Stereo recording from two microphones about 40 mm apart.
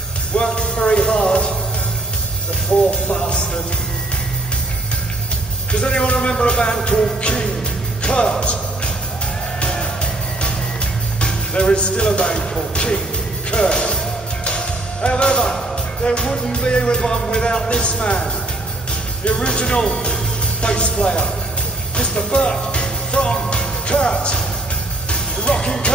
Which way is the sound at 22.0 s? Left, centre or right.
Left.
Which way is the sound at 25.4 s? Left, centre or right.
Left.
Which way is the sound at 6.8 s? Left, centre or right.
Left.